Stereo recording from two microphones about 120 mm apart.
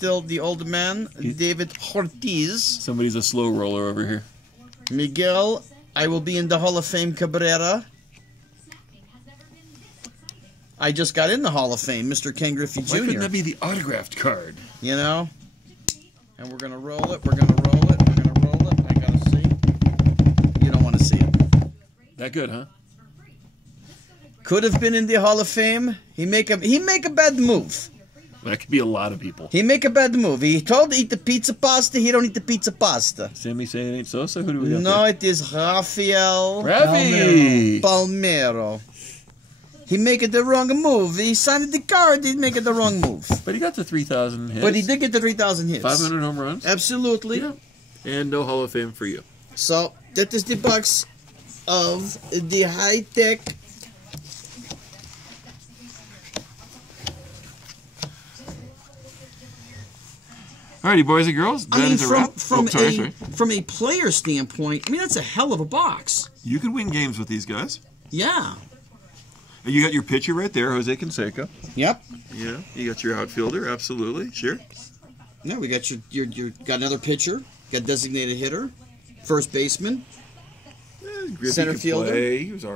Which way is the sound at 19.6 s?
50° left (ahead or behind).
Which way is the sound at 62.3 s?
50° right (ahead or behind).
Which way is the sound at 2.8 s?
45° left (ahead or behind).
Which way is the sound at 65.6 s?
50° right (ahead or behind).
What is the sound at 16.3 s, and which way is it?
Speech, 25° right (ahead or behind).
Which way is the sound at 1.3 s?
30° right (ahead or behind).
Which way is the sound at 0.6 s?
20° right (ahead or behind).